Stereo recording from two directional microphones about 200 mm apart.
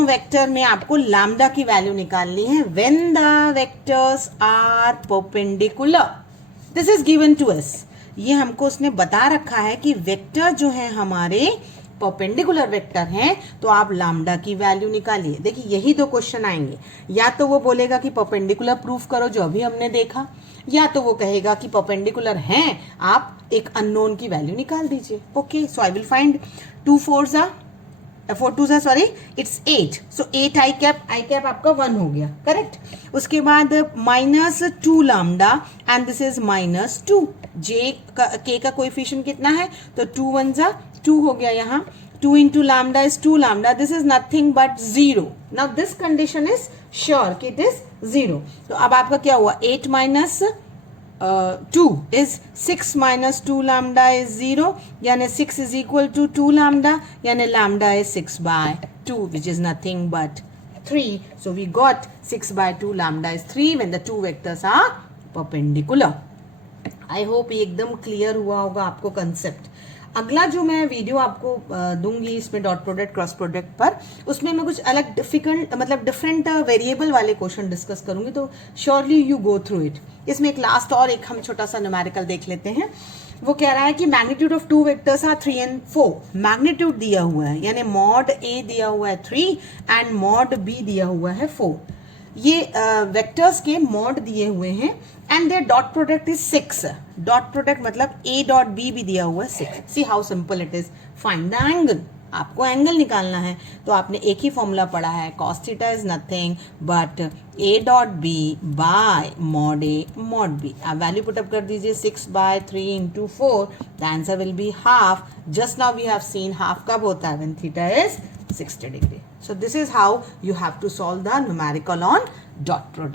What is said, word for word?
Vector में आपको lambda की वैल्यू निकालनी है when the vectors are perpendicular, this is given to us. ये हमको उसने बता रखा है कि वेक्टर जो है हमारे परपेंडिकुलर वेक्टर हैं, तो आप लैम्डा की वैल्यू निकालिए। देखिए यही दो क्वेश्चन आएंगे, या तो वो बोलेगा कि परपेंडिकुलर प्रूफ करो जो अभी हमने देखा, या तो वो कहेगा कि परपेंडिकुलर हैं, आप एक अननोन की वैल्यू निकाल दीजिए। Okay, so I will find to four जा फोर टू जा sorry it's eight, so eight I cap I cap आपका वन हो गया, करेक्ट। उसके बाद minus two lambda and this is minus two, जे का के का कोएफिशिएंट कितना है, तो टू वन जा टू हो गया यहाँ, two into lambda is to lambda, this is nothing but zero. Now this condition is sure कि इट इज जीरो। तो अब आपका क्या हुआ, eight minus two is six minus two lambda is zero, यानी six is equal to to lambda, यानी lambda is six by two which is nothing but three. So we got six by two lambda is three when the two vectors are perpendicular. I hope ये एकदम clear हुआ होगा आपको concept. अगला जो मैं video आपको दूंगी इसमें डॉट प्रोडक्ट क्रॉस प्रोडक्ट पर, उसमें मैं कुछ अलग डिफिकल्ट मतलब डिफरेंट वेरिएबल वाले क्वेश्चन डिस्कस करूंगी, तो surely you go through it. इसमें एक लास्ट और एक हम छोटा सा न्यूमेरिकल देख लेते हैं। वो कह रहा है कि magnitude of two vectors are three and four, magnitude दिया हुआ है यानी मॉड ए दिया हुआ है थ्री एंड मॉड बी दिया हुआ है फोर। ये वेक्टर्स uh, के मॉड दिए हुए हैं and there dot product is six. Dot product मतलब ए डॉट बी भी दिया हुआ है six. See how simple it is, find the angle. आपको एंगल निकालना है तो आपने एक ही फॉर्मूला पढ़ा है, cos theta is nothing but A dot B bye mod A mod B. आप वैल्यू पुट अप कर दीजिए, six by three into four, the answer will be half. Just now we have seen half कब होता है, when theta is sixty degree. So this is how you have to solve the numerical on dot product.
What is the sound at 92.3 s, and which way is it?
A woman's voice, 20° left (ahead or behind).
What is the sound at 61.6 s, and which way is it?
A woman's voice, 15° left (ahead or behind).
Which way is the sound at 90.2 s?
45° left (ahead or behind).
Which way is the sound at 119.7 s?
10° left (ahead or behind).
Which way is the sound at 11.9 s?
20° left (ahead or behind).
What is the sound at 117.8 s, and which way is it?
Speech, 35° left (ahead or behind).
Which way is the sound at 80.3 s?
15° left (ahead or behind).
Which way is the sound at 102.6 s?
30° left (ahead or behind).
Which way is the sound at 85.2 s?
35° left (ahead or behind).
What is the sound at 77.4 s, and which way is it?
Speech, 30° left (ahead or behind).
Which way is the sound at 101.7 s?
25° left (ahead or behind).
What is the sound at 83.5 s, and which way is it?
A woman's voice, 50° left (ahead or behind).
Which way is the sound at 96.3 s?
30° left (ahead or behind).